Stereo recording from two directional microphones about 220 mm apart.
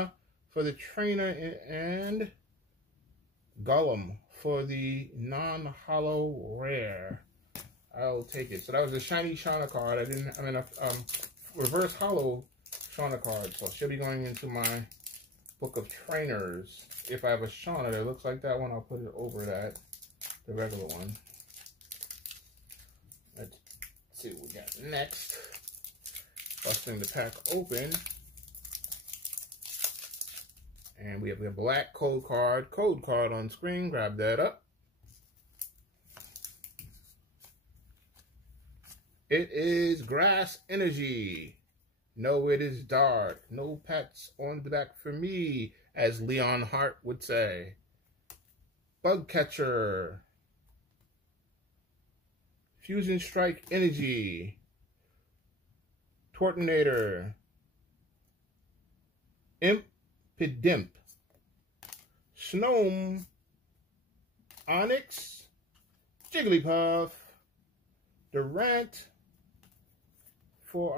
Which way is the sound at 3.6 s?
40° right (ahead or behind).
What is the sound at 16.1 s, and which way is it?
Speech, 50° right (ahead or behind).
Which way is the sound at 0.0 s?
45° right (ahead or behind).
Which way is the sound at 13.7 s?
50° right (ahead or behind).